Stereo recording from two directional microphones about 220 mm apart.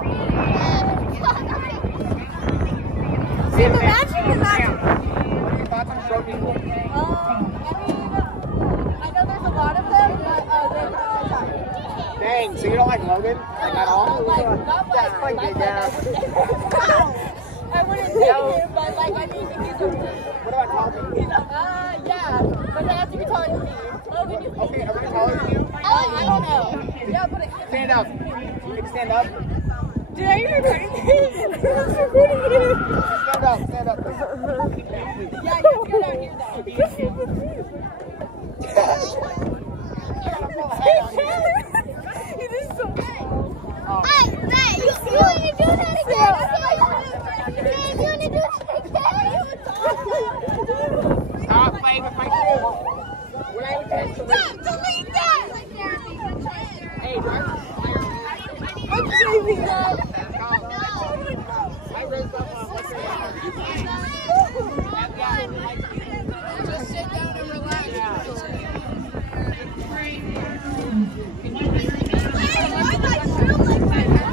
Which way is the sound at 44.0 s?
45° right (ahead or behind).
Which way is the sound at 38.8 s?
30° right (ahead or behind).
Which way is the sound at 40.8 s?
35° right (ahead or behind).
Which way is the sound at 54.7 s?
40° left (ahead or behind).